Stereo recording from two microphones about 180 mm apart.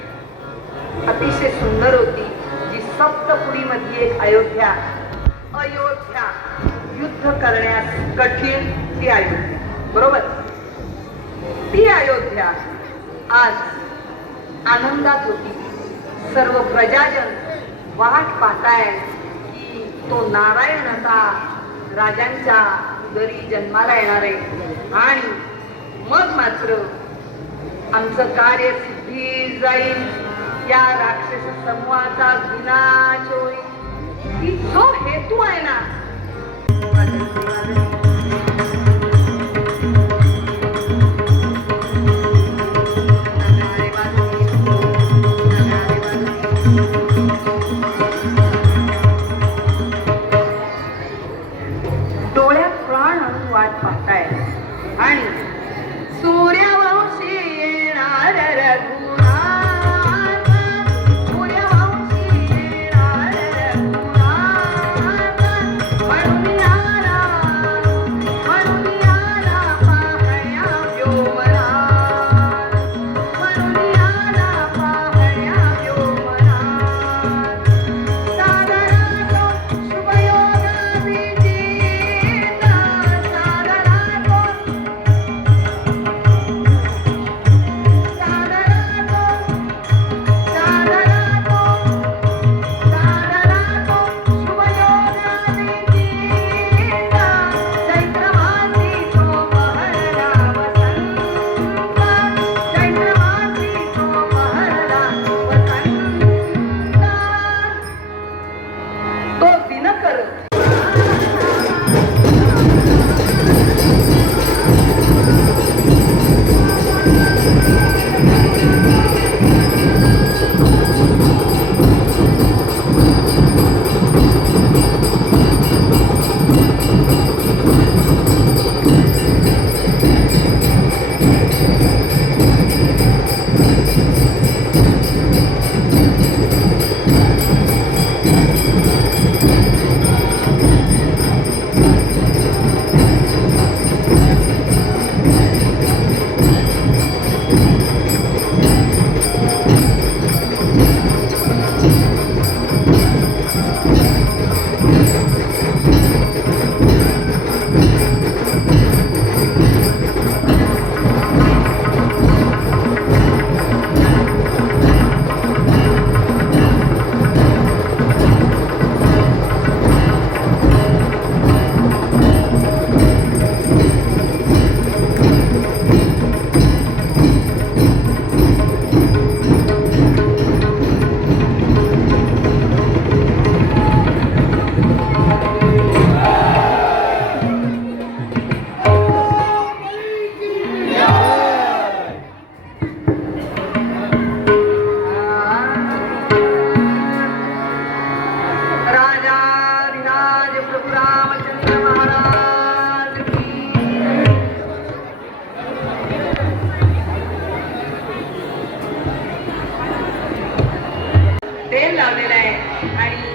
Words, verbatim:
अतिशय सुंदर होती, जी सप्तपुरीमध्ये एक अयोध्या अयोध्या युद्ध करण्यास कठीण ती अयोध्या, बरोबर. ती अयोध्या आज आनंदात होती. सर्व प्रजाजन वाट पाहताय की तो नारायण आता राजांच्या घरी जन्माला येणार आहे आणि मग मात्र आमचं कार्य सिद्धी जाईल, या राक्षस समूहाचा विनाश होईल. ही जो हेतू आहे ना, डोळ्यात प्राण वाट पाहताय आणि सूर्यवंशी येणार रघुनाथ, सूर्यवंशी येणार रघुनाथ, म्हणून आला म्हणून आला पाहण्या व्योमनाथ, म्हणून आला पाहण्या व्योमनाथ. सादरा तो शुभयोगाभिजित, सादरा तो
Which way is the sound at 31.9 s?
65° left (ahead or behind).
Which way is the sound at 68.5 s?
75° right (ahead or behind).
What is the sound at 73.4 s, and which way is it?
Music, 70° right (ahead or behind).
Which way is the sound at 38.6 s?
85° right.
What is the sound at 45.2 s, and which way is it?
Music, 75° right (ahead or behind).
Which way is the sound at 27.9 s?
65° left (ahead or behind).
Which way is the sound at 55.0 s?
75° right (ahead or behind).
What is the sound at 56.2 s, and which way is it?
Female singing, 75° right (ahead or behind).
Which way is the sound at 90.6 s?
65° right (ahead or behind).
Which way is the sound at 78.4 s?
65° right (ahead or behind).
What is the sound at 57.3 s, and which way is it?
Music, 75° right (ahead or behind).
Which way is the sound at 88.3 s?
60° right (ahead or behind).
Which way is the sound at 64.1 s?
75° right (ahead or behind).